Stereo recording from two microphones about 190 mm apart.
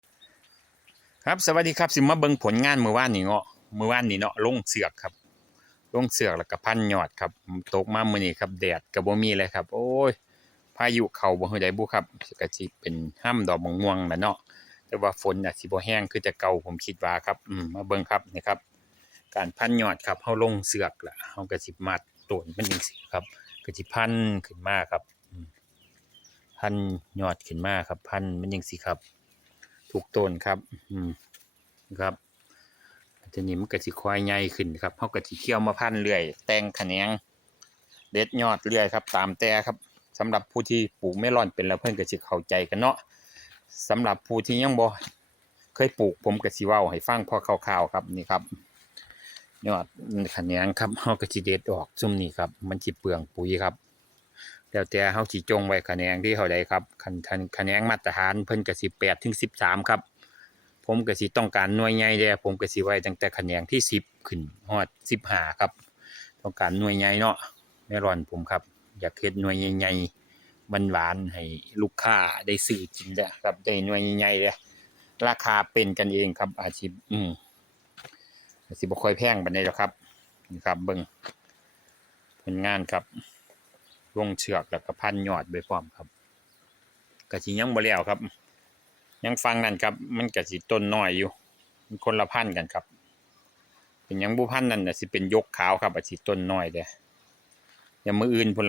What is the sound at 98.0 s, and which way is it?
Speech, 5° right (ahead or behind).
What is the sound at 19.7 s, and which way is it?
Speech, 10° right (ahead or behind).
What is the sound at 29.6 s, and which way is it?
Speech, 20° right (ahead or behind).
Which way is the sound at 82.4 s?
Centre (ahead or behind).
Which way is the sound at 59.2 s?
10° right (ahead or behind).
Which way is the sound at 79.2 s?
15° right (ahead or behind).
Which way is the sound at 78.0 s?
60° left (ahead or behind).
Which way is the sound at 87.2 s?
5° right (ahead or behind).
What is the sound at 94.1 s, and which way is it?
Speech, 5° right (ahead or behind).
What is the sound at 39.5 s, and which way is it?
Speech, 10° right (ahead or behind).